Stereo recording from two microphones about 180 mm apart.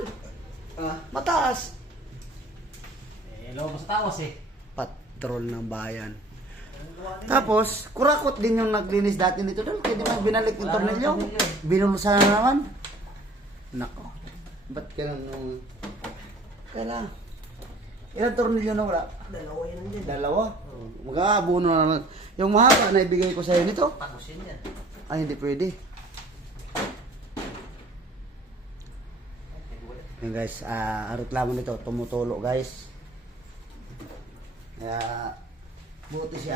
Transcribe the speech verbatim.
Ah. Mataas. Eh, lobo sa tawas eh. Patrol ng bayan. Tapos, kurakot din yung naglinis dati nito doon. Kaya di ba binalik yung tornilyo? Binulusan na naman. Nako. Ba't ganun nung... Kaya ilang tornilyo na wala? Dalawa yun din. Dalawa? Oh. Mag-aabuno na naman. Yung mahaba na ibigay ko sa'yo nito? Tapusin yan. Ay, hindi pwede. Yan guys, uh, reklamo nito. Tumutulo guys. Kaya, buti siya.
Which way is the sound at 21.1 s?
25° right (ahead or behind).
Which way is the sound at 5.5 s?
10° left (ahead or behind).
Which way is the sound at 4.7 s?
10° left (ahead or behind).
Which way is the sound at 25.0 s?
20° right (ahead or behind).